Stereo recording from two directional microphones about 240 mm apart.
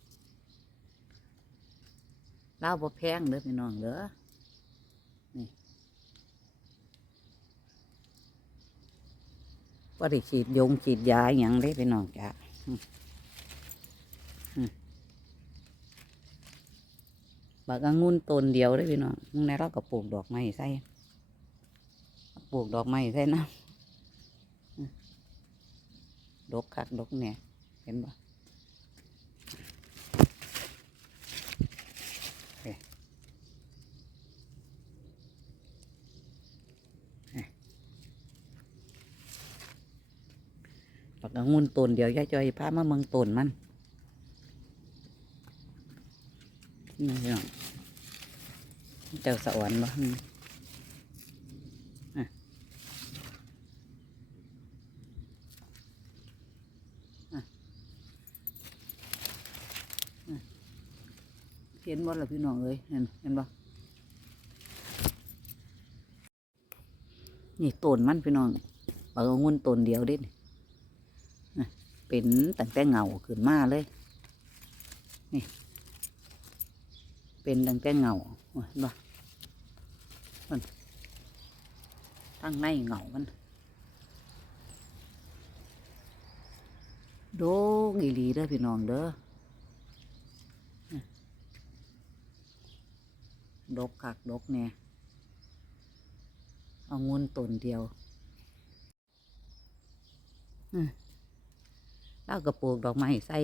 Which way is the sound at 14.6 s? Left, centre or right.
Centre.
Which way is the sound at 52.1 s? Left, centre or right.
Centre.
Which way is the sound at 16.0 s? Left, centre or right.
Centre.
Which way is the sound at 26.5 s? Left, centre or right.
Centre.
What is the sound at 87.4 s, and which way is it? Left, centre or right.
Speech, centre.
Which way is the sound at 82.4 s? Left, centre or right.
Centre.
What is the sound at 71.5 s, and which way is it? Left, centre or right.
Speech, centre.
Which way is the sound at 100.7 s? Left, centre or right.
Centre.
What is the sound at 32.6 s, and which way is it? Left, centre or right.
Speech, centre.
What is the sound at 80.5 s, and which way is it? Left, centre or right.
Speech, centre.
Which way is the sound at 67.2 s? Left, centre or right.
Centre.